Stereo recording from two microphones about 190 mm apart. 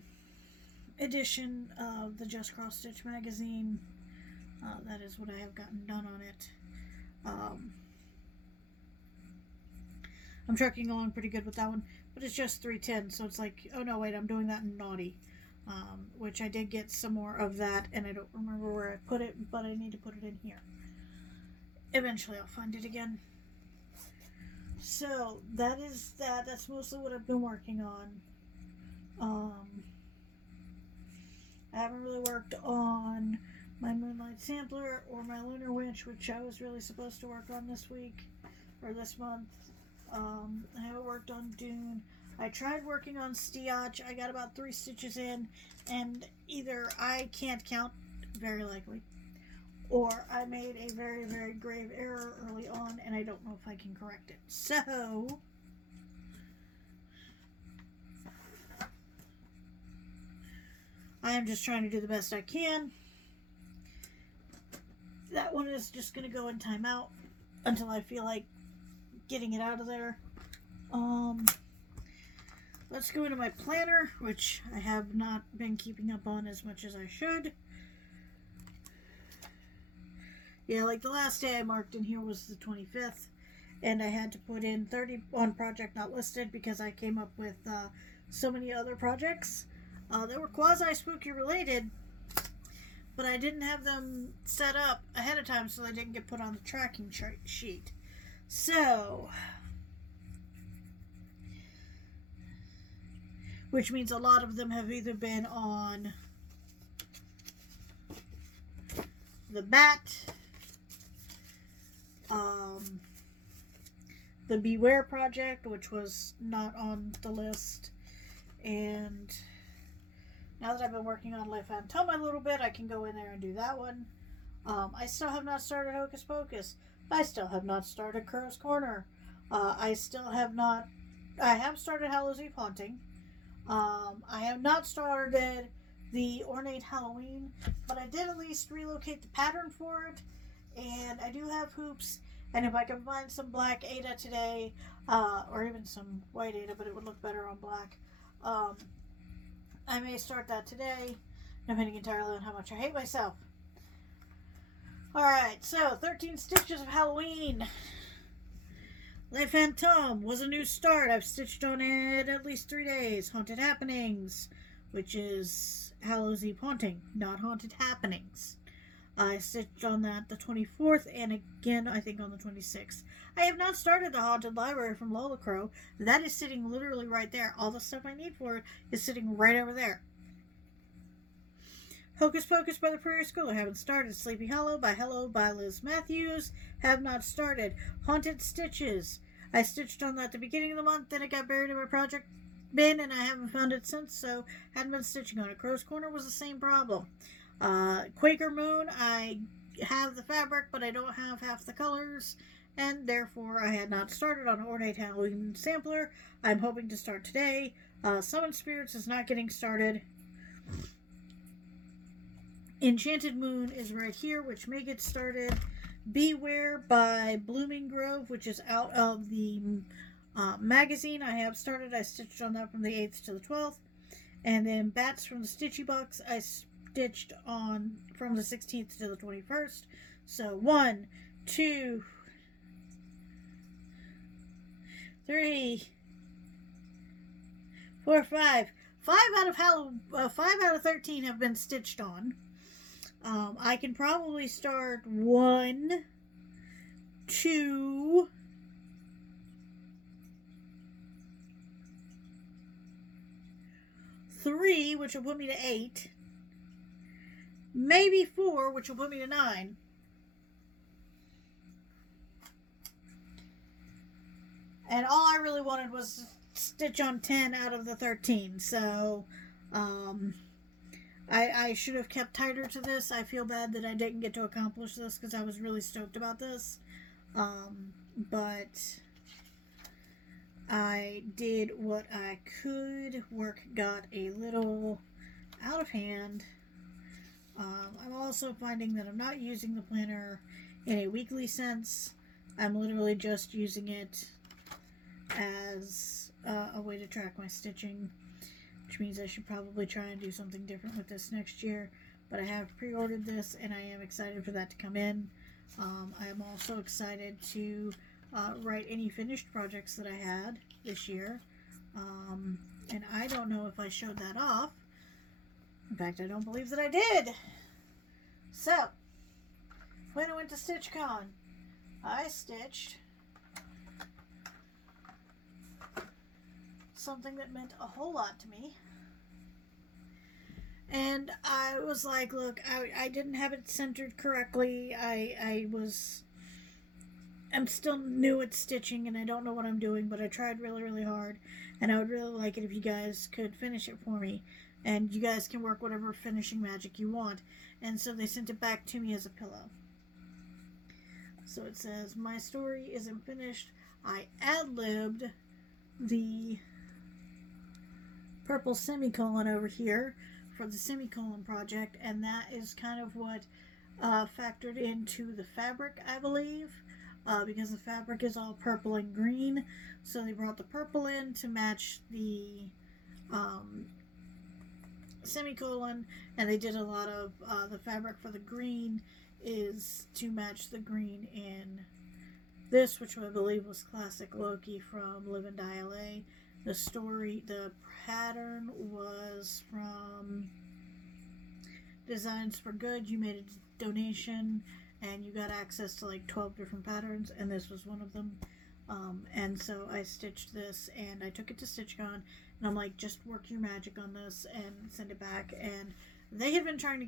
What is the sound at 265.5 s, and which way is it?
Speech, centre (ahead or behind).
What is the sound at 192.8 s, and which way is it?
Speech, 5° right (ahead or behind).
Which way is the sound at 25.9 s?
10° right (ahead or behind).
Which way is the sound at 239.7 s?
40° right (ahead or behind).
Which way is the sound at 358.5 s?
50° right (ahead or behind).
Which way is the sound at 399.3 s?
45° right (ahead or behind).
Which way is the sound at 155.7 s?
35° right (ahead or behind).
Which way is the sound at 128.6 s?
25° right (ahead or behind).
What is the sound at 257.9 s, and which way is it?
Speech, 10° right (ahead or behind).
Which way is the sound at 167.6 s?
10° right (ahead or behind).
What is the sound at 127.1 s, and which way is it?
A woman's voice, centre (ahead or behind).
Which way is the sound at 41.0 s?
30° right (ahead or behind).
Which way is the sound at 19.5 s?
10° right (ahead or behind).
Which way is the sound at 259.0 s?
Centre (ahead or behind).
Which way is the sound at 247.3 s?
5° right (ahead or behind).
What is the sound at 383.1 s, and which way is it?
Speech, 40° right (ahead or behind).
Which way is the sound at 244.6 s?
45° right (ahead or behind).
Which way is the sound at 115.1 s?
55° right (ahead or behind).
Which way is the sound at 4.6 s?
60° right (ahead or behind).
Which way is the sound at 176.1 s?
10° right (ahead or behind).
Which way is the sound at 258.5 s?
40° right (ahead or behind).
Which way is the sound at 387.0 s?
30° right (ahead or behind).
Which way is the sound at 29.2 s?
30° right (ahead or behind).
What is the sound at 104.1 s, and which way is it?
Speech, 5° right (ahead or behind).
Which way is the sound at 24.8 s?
10° right (ahead or behind).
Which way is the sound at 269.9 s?
50° right (ahead or behind).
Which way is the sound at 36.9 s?
30° right (ahead or behind).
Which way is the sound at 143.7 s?
Centre (ahead or behind).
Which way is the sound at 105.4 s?
40° right (ahead or behind).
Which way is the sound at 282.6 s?
50° right (ahead or behind).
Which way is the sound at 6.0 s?
45° right (ahead or behind).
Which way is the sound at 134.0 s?
Centre (ahead or behind).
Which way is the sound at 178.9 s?
5° right (ahead or behind).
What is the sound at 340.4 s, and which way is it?
Speech, 35° right (ahead or behind).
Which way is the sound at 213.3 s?
45° right (ahead or behind).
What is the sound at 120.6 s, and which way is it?
A woman's voice, 5° right (ahead or behind).